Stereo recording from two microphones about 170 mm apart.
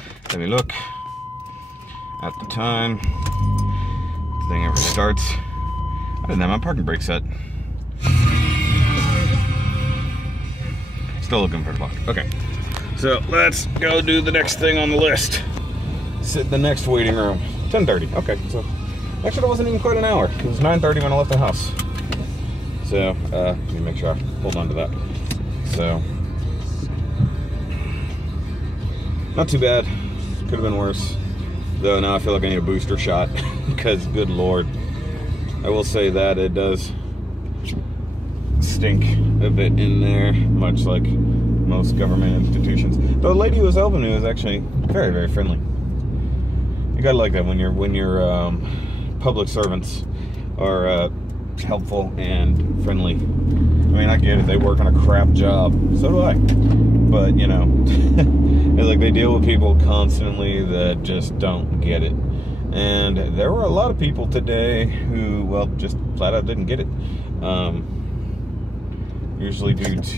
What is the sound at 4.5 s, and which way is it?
Speech, centre (ahead or behind).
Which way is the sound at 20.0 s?
15° right (ahead or behind).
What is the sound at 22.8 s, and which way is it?
Speech, 5° right (ahead or behind).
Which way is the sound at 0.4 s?
5° left (ahead or behind).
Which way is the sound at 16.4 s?
5° right (ahead or behind).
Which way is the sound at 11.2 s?
Centre (ahead or behind).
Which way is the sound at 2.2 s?
10° left (ahead or behind).